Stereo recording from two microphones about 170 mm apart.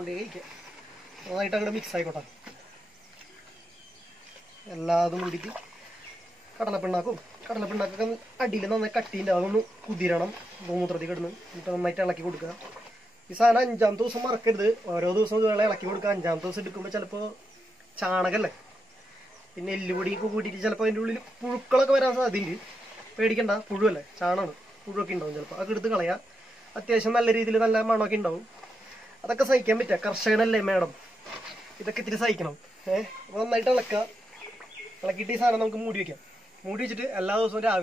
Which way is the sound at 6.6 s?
Centre (ahead or behind).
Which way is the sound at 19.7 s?
5° right (ahead or behind).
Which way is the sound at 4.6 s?
Centre (ahead or behind).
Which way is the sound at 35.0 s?
5° right (ahead or behind).